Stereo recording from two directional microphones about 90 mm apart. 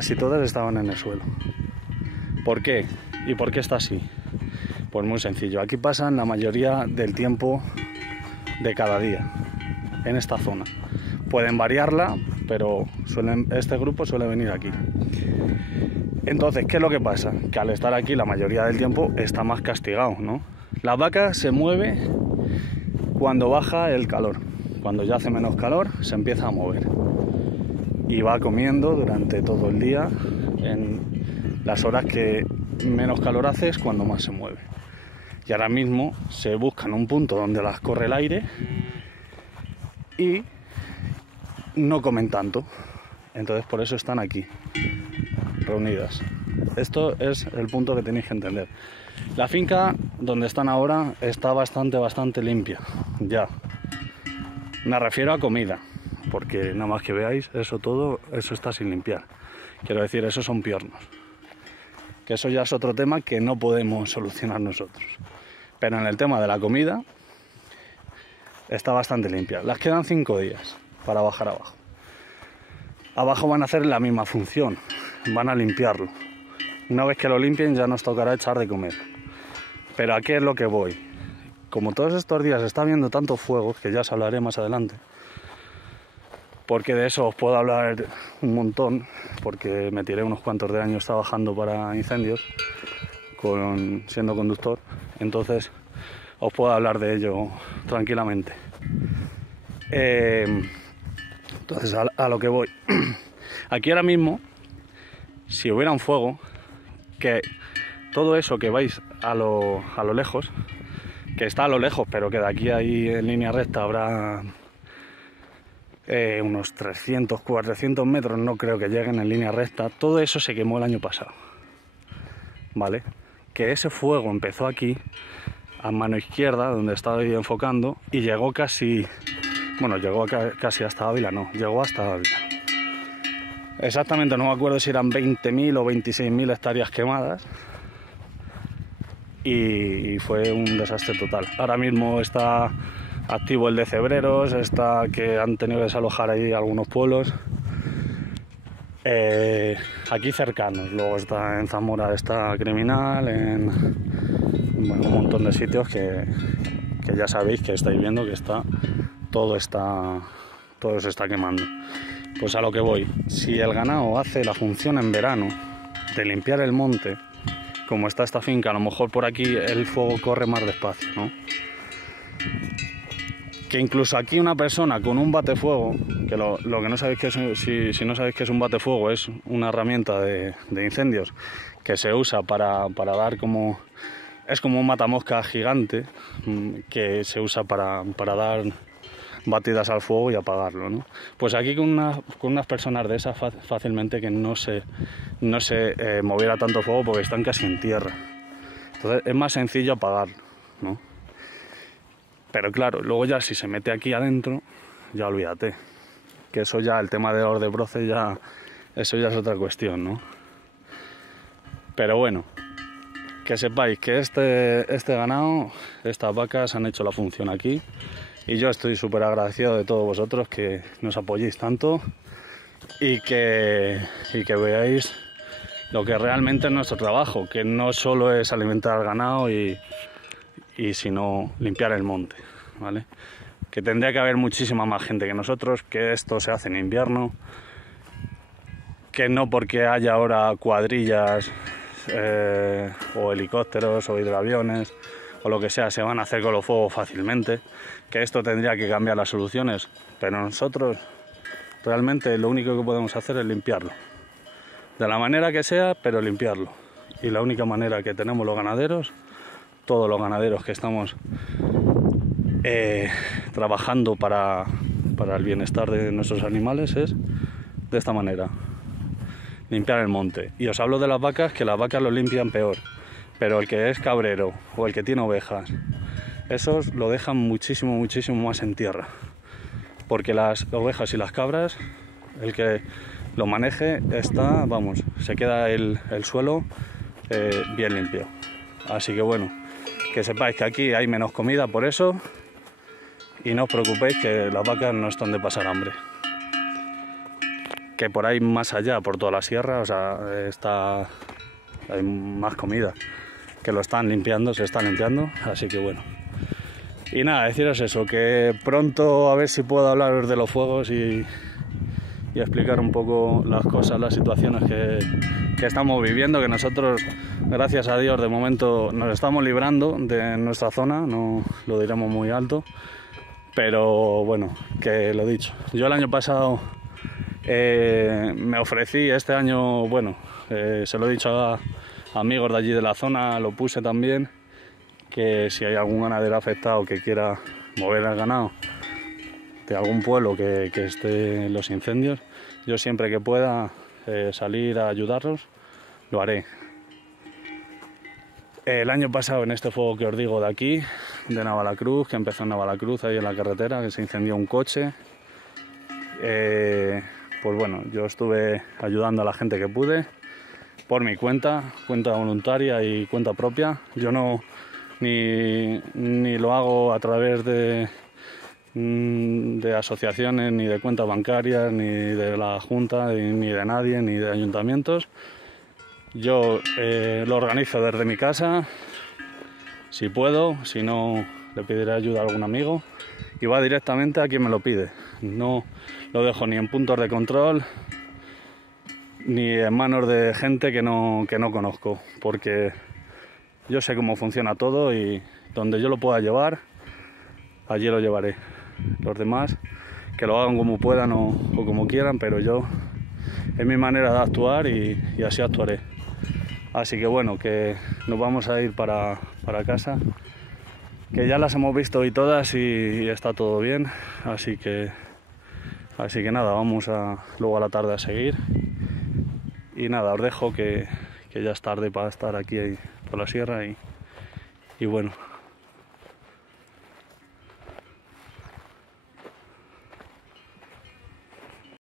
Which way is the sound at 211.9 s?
65° right (ahead or behind).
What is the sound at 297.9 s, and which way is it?
Speech, 15° right (ahead or behind).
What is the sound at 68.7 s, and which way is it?
Speech, 35° right (ahead or behind).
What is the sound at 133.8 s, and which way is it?
Speech, 50° right (ahead or behind).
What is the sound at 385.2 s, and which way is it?
Speech, 60° right (ahead or behind).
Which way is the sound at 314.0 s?
85° right.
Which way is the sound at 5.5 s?
45° right (ahead or behind).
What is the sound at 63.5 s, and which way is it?
Speech, 50° right (ahead or behind).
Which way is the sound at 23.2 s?
20° right (ahead or behind).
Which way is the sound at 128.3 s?
20° right (ahead or behind).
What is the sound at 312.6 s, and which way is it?
Speech, 25° right (ahead or behind).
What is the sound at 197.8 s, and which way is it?
Speech, 40° right (ahead or behind).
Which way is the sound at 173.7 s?
60° right (ahead or behind).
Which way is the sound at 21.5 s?
65° right (ahead or behind).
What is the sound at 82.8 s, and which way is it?
Speech, 30° right (ahead or behind).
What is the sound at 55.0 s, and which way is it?
Speech, 55° right (ahead or behind).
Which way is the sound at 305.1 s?
75° right (ahead or behind).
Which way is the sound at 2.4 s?
50° right (ahead or behind).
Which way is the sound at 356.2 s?
35° right (ahead or behind).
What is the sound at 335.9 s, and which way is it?
Speech, 40° right (ahead or behind).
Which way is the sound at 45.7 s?
45° right (ahead or behind).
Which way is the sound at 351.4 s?
35° right (ahead or behind).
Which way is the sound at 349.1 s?
45° right (ahead or behind).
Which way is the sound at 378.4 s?
55° right (ahead or behind).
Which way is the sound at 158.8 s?
55° right (ahead or behind).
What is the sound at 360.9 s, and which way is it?
Speech, 40° right (ahead or behind).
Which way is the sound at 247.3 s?
25° left (ahead or behind).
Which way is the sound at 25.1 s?
40° right (ahead or behind).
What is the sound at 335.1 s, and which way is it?
Speech, 85° right.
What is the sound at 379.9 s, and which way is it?
Speech, 90° right.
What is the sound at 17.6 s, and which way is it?
Speech, 55° right (ahead or behind).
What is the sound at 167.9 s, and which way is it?
Speech, 30° right (ahead or behind).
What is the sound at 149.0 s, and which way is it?
Speech, 50° right (ahead or behind).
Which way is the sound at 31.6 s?
40° right (ahead or behind).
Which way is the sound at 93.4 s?
35° right (ahead or behind).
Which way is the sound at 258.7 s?
15° left (ahead or behind).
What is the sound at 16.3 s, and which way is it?
Speech, 40° right (ahead or behind).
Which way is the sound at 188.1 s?
60° right (ahead or behind).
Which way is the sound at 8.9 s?
35° right (ahead or behind).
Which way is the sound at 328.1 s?
40° right (ahead or behind).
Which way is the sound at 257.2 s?
30° left (ahead or behind).